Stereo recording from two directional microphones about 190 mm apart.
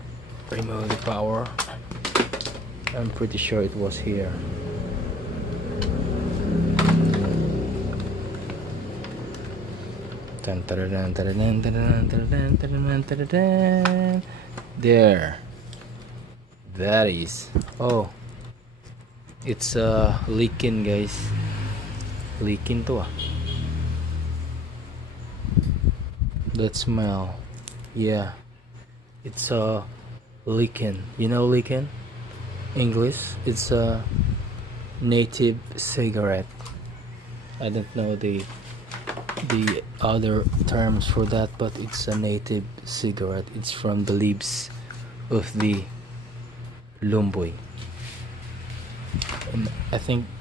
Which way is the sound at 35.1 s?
20° right (ahead or behind).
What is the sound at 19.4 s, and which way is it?
Speech, centre (ahead or behind).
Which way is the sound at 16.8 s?
15° right (ahead or behind).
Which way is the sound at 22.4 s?
10° right (ahead or behind).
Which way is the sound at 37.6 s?
35° right (ahead or behind).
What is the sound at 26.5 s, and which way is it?
Speech, 20° right (ahead or behind).